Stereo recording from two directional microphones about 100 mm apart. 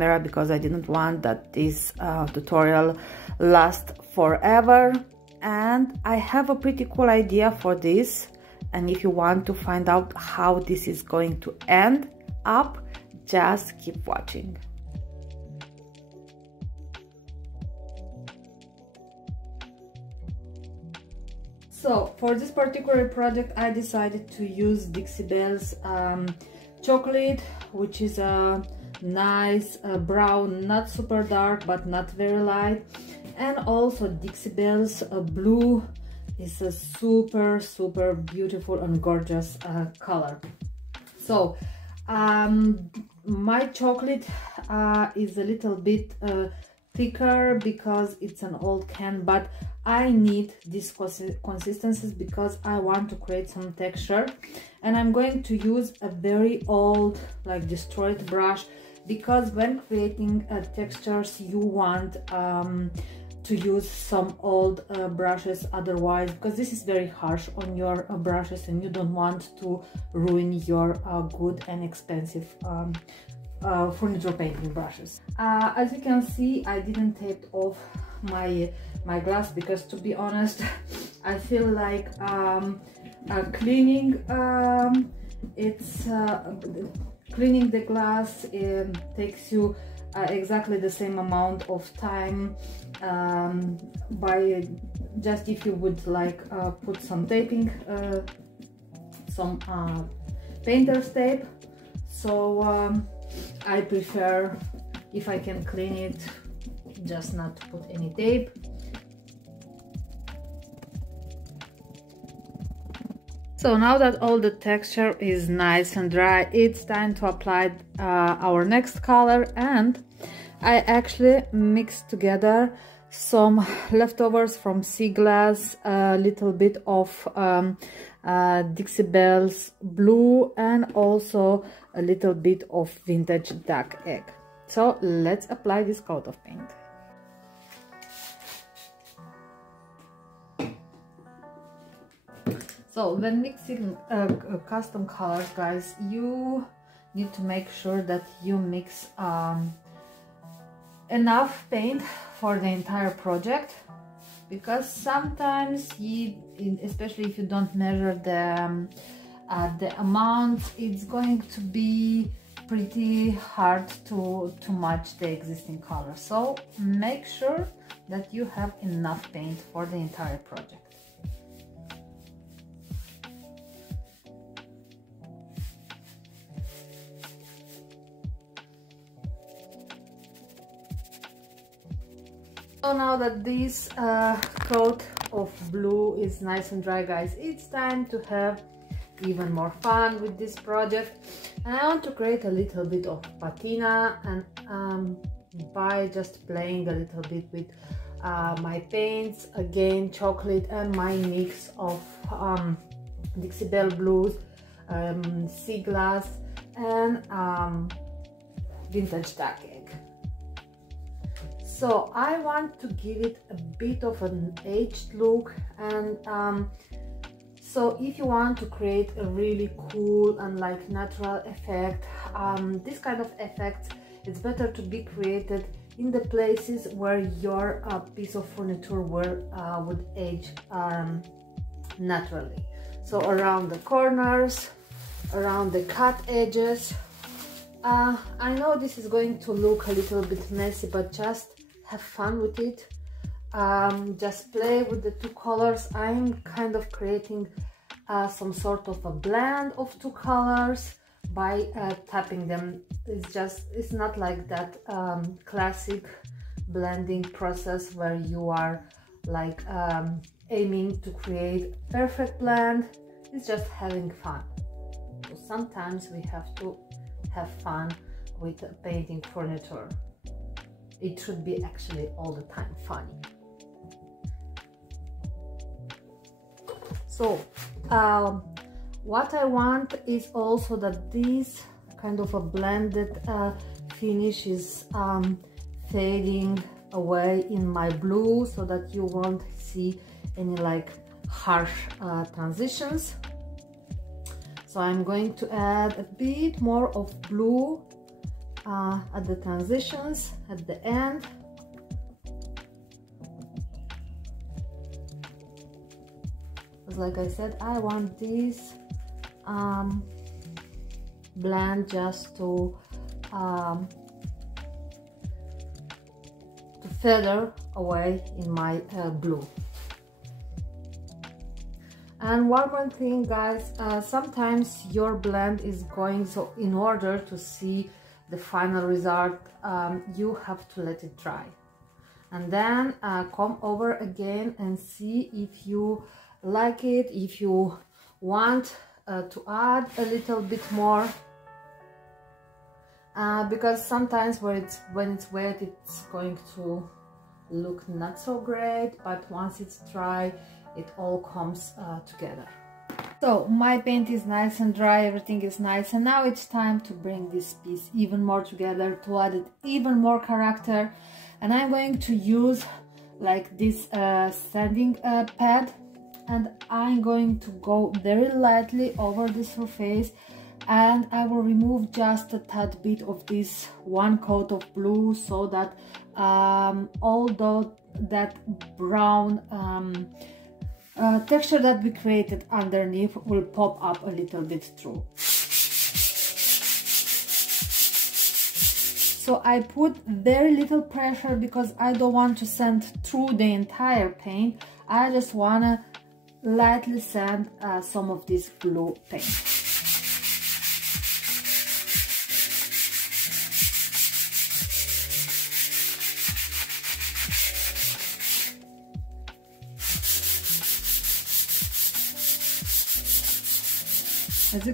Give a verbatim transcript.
because I didn't want that this uh, tutorial lasts forever. And I have a pretty cool idea for this, and if you want to find out how this is going to end up, just keep watching. So for this particular project I decided to use Dixie Belle's um, chocolate, which is a nice uh, brown, not super dark but not very light, and also Dixie Belle's uh, blue is a super super beautiful and gorgeous uh, color. So um, my chocolate uh, is a little bit uh, thicker because it's an old can, but I need these consistencies because I want to create some texture, and I'm going to use a very old, like, destroyed brush, because when creating uh, textures you want um, to use some old uh, brushes, otherwise, because this is very harsh on your uh, brushes and you don't want to ruin your uh, good and expensive um, uh, furniture painting brushes. Uh, as you can see, I didn't tape off my my glass because, to be honest, I feel like um, uh, cleaning um, it's uh, cleaning the glass um, takes you uh, exactly the same amount of time um, by just if you would like uh, put some taping, uh, some uh, painter's tape. So um, I prefer, if I can clean it, just not to put any tape. So now that all the texture is nice and dry, it's time to apply uh, our next color, and I actually mixed together some leftovers from Sea Glass, a little bit of um, uh, Dixie Belle's blue, and also a little bit of vintage duck egg. So let's apply this coat of paint. So when mixing uh, custom colors, guys, you need to make sure that you mix um, enough paint for the entire project, because sometimes you, especially if you don't measure the um, uh, the amount, it's going to be pretty hard to to match the existing color. So make sure that you have enough paint for the entire project. So now that this uh, coat of blue is nice and dry, guys, it's time to have even more fun with this project. And I want to create a little bit of patina, and um, by just playing a little bit with uh, my paints, again chocolate and my mix of um, Dixie Belle blues, um, Sea Glass, and um, vintage duck egg. So I want to give it a bit of an aged look, and um, so if you want to create a really cool and like natural effect, um, this kind of effects, it's better to be created in the places where your uh, piece of furniture will, uh, would age um, naturally. So around the corners, around the cut edges. Uh, I know this is going to look a little bit messy, but just have fun with it. Um, just play with the two colors. I'm kind of creating uh, some sort of a blend of two colors by uh, tapping them. It's just, it's not like that um, classic blending process where you are like um, aiming to create perfect blend. It's just having fun. So sometimes we have to have fun with painting furniture. It should be actually all the time funny. So um, what I want is also that this kind of a blended uh, finish is um, fading away in my blue, so that you won't see any like harsh uh, transitions. So I'm going to add a bit more of blue uh, at the transitions at the end. Because like I said, I want this um, blend just to um, to feather away in my uh, blue. And one more thing, guys, uh, sometimes your blend is going, so in order to see the final result, um, you have to let it dry. And then uh, come over again and see if you like it, if you want uh, to add a little bit more. Uh, because sometimes when it's, when it's wet, it's going to look not so great, but once it's dry, it all comes uh, together. So my paint is nice and dry, everything is nice, and now it's time to bring this piece even more together, to add it even more character. And I'm going to use like this uh, sanding uh, pad, and I'm going to go very lightly over the surface, and I will remove just a tad bit of this one coat of blue, so that um, although that brown um, Uh, texture that we created underneath will pop up a little bit through. So I put very little pressure because I don't want to sand through the entire paint. I just want to lightly sand uh, some of this blue paint. As you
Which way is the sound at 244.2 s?
30° right (ahead or behind).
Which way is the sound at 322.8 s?
35° right (ahead or behind).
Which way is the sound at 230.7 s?
10° left (ahead or behind).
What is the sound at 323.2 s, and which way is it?
Speech, 45° right (ahead or behind).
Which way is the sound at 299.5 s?
50° right (ahead or behind).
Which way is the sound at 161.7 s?
40° right (ahead or behind).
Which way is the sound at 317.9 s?
35° right (ahead or behind).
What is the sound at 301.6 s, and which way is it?
Music, 10° right (ahead or behind).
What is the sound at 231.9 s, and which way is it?
Speech, 5° right (ahead or behind).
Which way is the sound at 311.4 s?
50° right (ahead or behind).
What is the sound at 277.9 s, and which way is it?
Speech, 45° right (ahead or behind).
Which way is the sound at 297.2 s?
Centre (ahead or behind).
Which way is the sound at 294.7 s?
45° right (ahead or behind).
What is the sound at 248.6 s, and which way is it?
Speech, 10° right (ahead or behind).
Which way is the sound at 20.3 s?
Centre (ahead or behind).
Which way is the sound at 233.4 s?
20° right (ahead or behind).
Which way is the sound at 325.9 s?
30° right (ahead or behind).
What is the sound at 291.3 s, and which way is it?
Speech, 50° right (ahead or behind).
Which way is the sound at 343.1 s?
30° right (ahead or behind).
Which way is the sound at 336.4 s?
45° right (ahead or behind).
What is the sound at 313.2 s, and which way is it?
Music, centre (ahead or behind).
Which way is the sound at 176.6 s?
Centre (ahead or behind).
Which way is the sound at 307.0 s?
45° right (ahead or behind).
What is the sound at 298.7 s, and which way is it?
Speech, 45° right (ahead or behind).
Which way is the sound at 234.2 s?
35° right (ahead or behind).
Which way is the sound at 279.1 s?
35° right (ahead or behind).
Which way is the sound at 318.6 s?
45° right (ahead or behind).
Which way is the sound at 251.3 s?
15° right (ahead or behind).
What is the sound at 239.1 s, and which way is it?
Speech, 35° right (ahead or behind).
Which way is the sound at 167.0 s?
30° right (ahead or behind).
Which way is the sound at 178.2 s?
Centre (ahead or behind).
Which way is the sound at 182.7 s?
35° right (ahead or behind).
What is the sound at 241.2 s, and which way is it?
Speech, 40° right (ahead or behind).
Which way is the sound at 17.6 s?
Centre (ahead or behind).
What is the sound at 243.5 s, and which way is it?
Speech, 45° right (ahead or behind).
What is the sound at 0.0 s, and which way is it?
Speech, 25° right (ahead or behind).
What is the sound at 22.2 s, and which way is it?
Speech, 90° left.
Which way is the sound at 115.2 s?
10° right (ahead or behind).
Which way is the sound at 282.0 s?
45° right (ahead or behind).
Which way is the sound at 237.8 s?
55° right (ahead or behind).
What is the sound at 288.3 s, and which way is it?
Speech, 35° right (ahead or behind).